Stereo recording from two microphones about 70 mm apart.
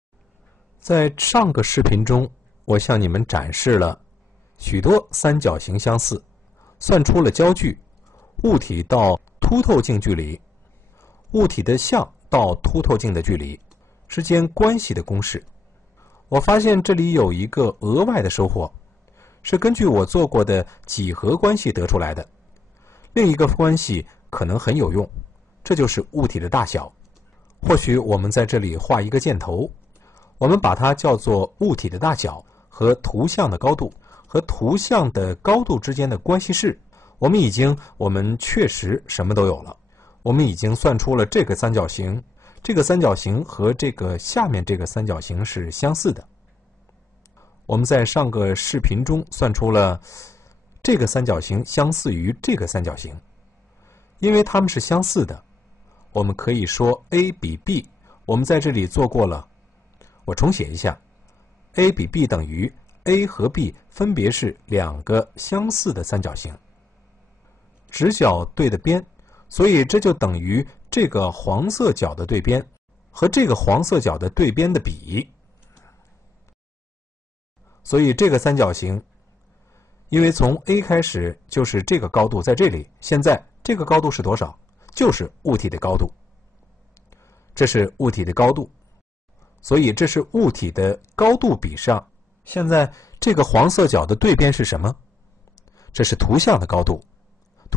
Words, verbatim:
在上个视频中，我向你们展示了许多三角形相似，算出了焦距，物体到凸透镜距离，物体的像到凸透镜的距离之间关系的公式。我发现这里有一个额外的收获，是根据我做过的几何关系得出来的。另一个关系可能很有用，这就是物体的大小。或许我们在这里画一个箭头，我们把它叫做物体的大小和图像的高度和图像的高度之间的关系式。我们已经我们确实什么都有了。我们已经算出了这个三角形，这个三角形和这个下面这个三角形是相似的。我们在上个视频中算出了这个三角形相似于这个三角形，因为它们是相似的，我们可以说 A 比 B。我们在这里做过了，我重写一下 ：A 比 B 等于 A 和 B 分别是两个相似的三角形，直角对的边，所以这就等于这个黄色角的对边和这个黄色角的对边的比。所以这个三角形，因为从 A 开始就是这个高度在这里，现在这个高度是多少？就是物体的高度。这是物体的高度，所以这是物体的高度比上。现在这个黄色角的对边是什么？这是图像的高度。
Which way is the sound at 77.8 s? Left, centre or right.
Left.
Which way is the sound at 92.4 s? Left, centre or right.
Left.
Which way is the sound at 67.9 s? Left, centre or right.
Left.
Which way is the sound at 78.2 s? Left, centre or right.
Left.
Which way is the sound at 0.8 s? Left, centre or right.
Left.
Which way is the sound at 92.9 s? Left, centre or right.
Left.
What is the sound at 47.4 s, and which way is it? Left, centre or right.
Speech, left.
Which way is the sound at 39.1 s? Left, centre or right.
Left.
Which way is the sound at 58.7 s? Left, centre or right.
Left.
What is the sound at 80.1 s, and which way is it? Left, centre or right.
Speech, left.